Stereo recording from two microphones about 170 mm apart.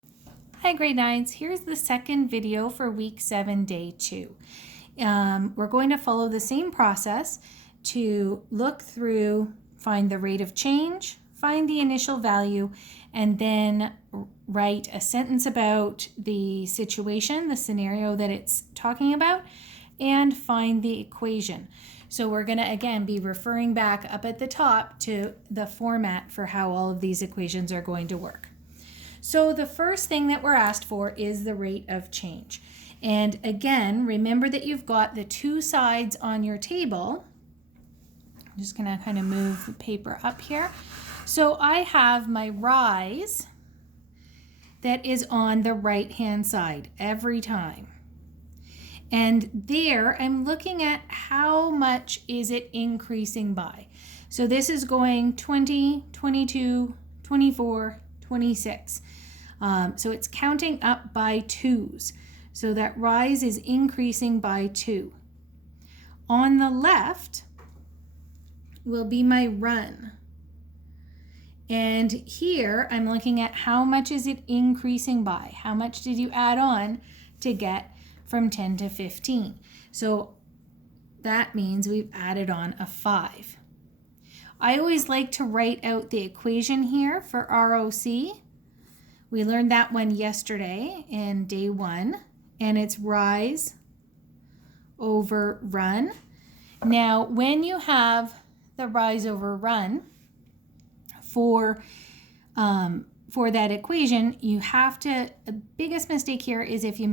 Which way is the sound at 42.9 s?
35° right (ahead or behind).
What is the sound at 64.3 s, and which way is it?
Speech, 45° right (ahead or behind).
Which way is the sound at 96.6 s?
35° right (ahead or behind).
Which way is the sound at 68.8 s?
55° right (ahead or behind).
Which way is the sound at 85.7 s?
50° right (ahead or behind).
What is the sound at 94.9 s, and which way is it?
Speech, 50° right (ahead or behind).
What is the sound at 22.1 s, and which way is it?
A woman's voice, 40° right (ahead or behind).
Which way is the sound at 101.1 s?
40° right (ahead or behind).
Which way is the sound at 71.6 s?
55° right (ahead or behind).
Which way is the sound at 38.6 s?
35° right (ahead or behind).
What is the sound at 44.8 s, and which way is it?
A woman's voice, 45° right (ahead or behind).